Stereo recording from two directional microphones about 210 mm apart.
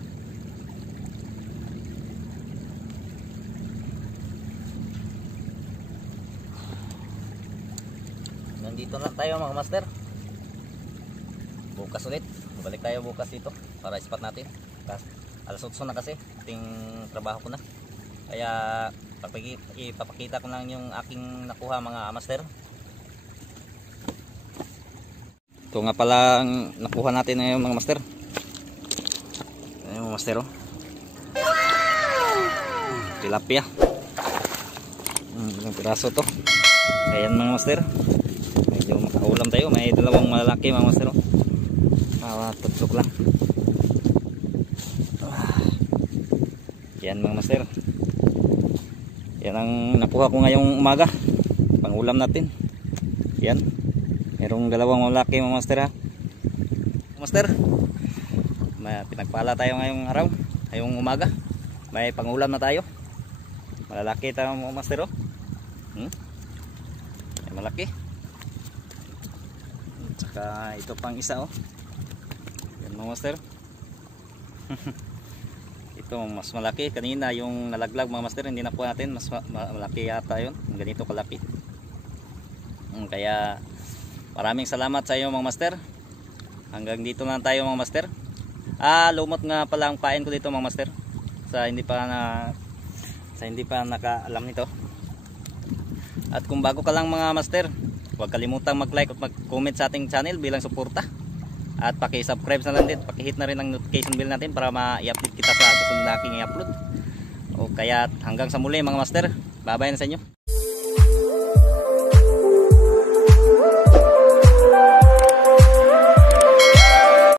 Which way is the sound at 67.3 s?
5° left (ahead or behind).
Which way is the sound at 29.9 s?
Centre (ahead or behind).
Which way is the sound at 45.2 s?
20° right (ahead or behind).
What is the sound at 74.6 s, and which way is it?
Speech, 5° right (ahead or behind).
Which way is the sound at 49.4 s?
10° right (ahead or behind).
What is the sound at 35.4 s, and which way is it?
Speech, centre (ahead or behind).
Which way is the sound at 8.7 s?
5° right (ahead or behind).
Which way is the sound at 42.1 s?
10° right (ahead or behind).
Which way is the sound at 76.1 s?
5° right (ahead or behind).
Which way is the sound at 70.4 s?
15° right (ahead or behind).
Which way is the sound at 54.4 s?
15° right (ahead or behind).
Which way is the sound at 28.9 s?
10° right (ahead or behind).